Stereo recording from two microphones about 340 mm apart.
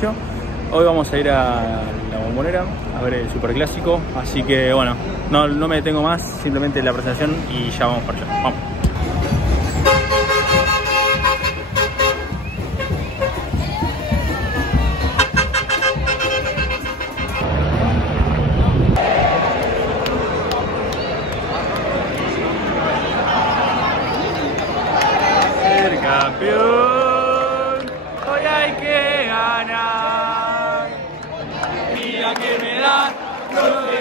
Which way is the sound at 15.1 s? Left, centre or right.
Centre.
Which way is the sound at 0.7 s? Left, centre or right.
Centre.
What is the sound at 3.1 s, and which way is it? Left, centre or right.
Speech, centre.